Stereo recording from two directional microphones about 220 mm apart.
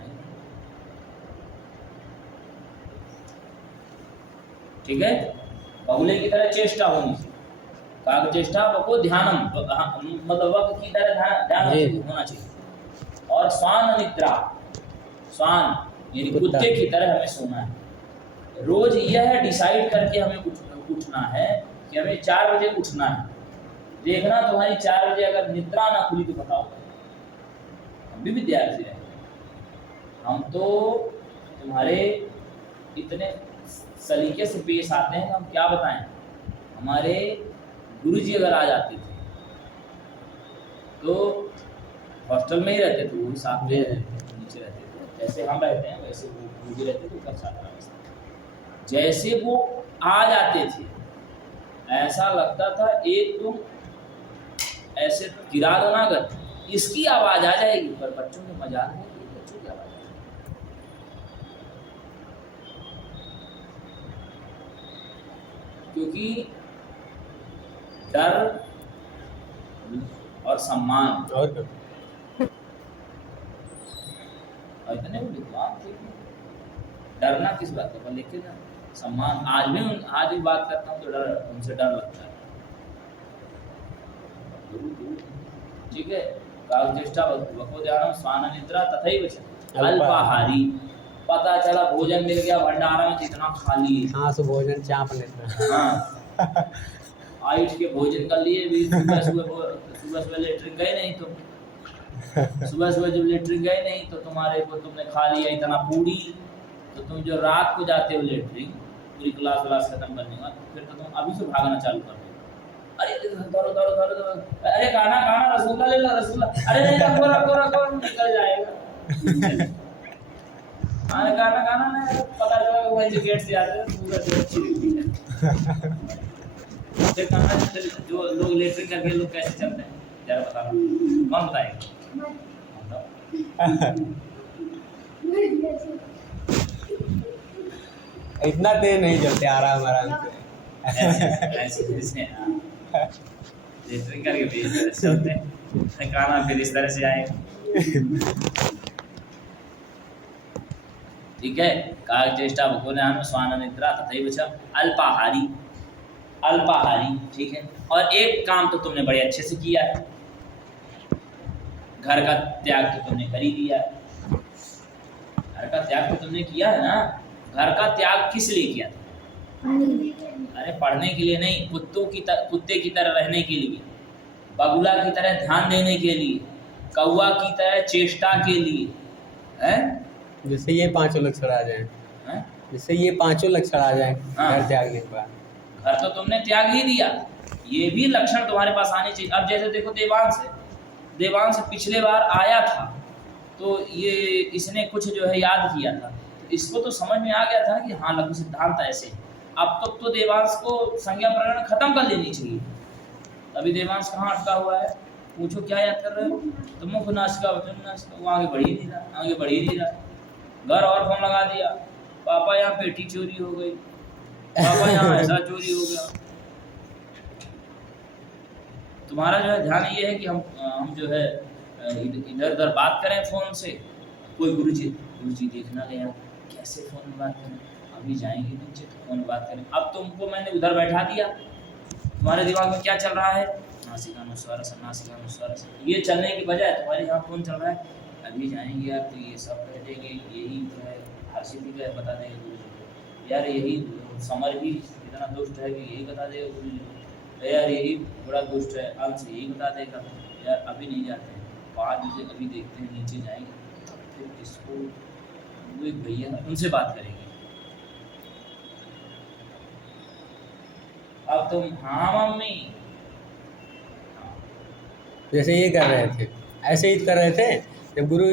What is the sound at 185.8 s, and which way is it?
A man's voice, 5° left (ahead or behind).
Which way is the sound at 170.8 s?
5° left (ahead or behind).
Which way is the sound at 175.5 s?
Centre (ahead or behind).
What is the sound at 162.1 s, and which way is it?
Speech, 5° left (ahead or behind).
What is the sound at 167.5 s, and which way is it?
Speech, 5° left (ahead or behind).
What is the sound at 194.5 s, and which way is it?
A man's voice, 5° left (ahead or behind).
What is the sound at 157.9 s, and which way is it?
Speech, 5° left (ahead or behind).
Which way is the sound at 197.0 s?
5° left (ahead or behind).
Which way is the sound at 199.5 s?
5° left (ahead or behind).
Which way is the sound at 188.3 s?
5° left (ahead or behind).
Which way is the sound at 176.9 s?
Centre (ahead or behind).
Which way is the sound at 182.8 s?
65° left (ahead or behind).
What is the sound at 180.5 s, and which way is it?
Speech, 65° left (ahead or behind).